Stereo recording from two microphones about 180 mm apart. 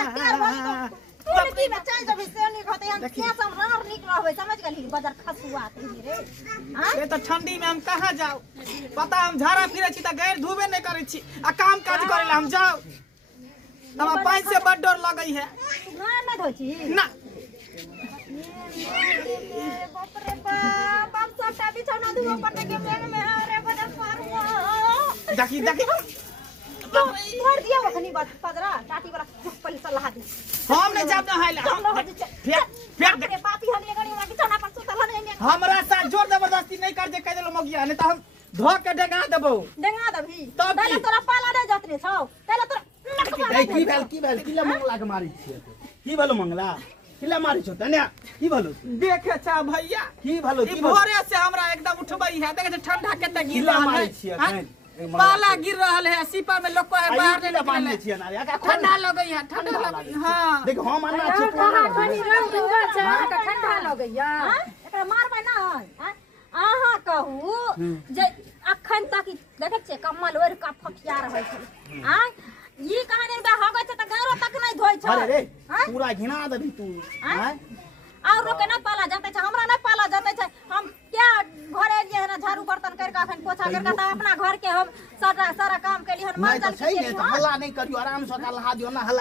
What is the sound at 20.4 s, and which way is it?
Child singing, 15° right (ahead or behind).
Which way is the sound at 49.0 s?
Centre (ahead or behind).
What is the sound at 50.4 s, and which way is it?
A woman's voice, 5° left (ahead or behind).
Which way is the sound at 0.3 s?
Centre (ahead or behind).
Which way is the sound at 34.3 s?
5° right (ahead or behind).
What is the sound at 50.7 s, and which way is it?
Speech, 5° right (ahead or behind).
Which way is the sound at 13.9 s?
Centre (ahead or behind).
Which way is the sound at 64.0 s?
10° left (ahead or behind).